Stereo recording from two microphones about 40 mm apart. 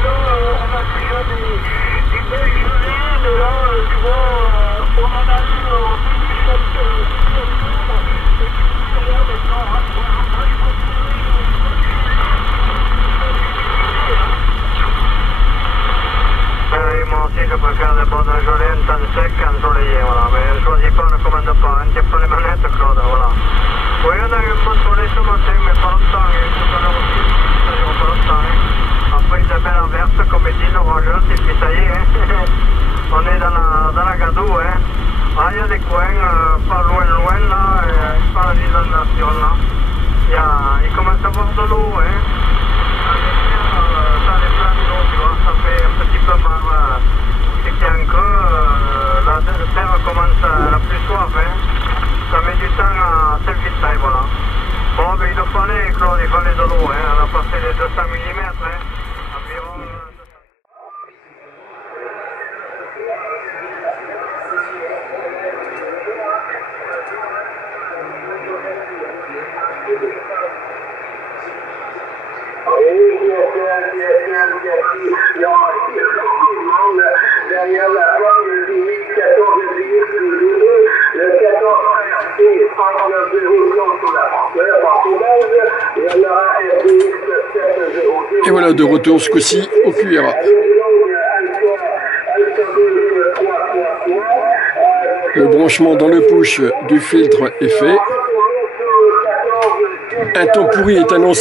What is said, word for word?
Et voilà, de retour ce coup-ci au Q R A. Le branchement dans le push du filtre est fait. Un temps pourri est annoncé.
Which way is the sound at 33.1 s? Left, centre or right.
Centre.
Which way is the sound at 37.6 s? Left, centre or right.
Left.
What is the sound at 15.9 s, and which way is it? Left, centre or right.
Vehicle, left.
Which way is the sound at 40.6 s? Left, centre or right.
Centre.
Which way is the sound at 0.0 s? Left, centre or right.
Left.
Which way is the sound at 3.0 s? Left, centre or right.
Centre.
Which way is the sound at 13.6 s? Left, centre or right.
Centre.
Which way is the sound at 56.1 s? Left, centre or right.
Centre.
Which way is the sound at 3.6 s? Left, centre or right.
Centre.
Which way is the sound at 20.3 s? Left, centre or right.
Centre.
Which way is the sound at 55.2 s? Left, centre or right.
Centre.